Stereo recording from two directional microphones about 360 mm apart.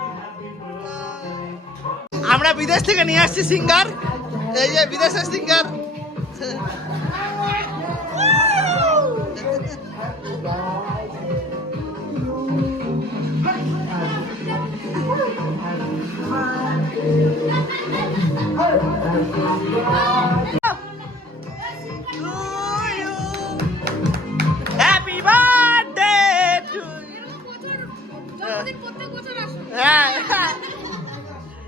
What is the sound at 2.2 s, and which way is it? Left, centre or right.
Speech, centre.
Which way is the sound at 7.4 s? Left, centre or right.
Right.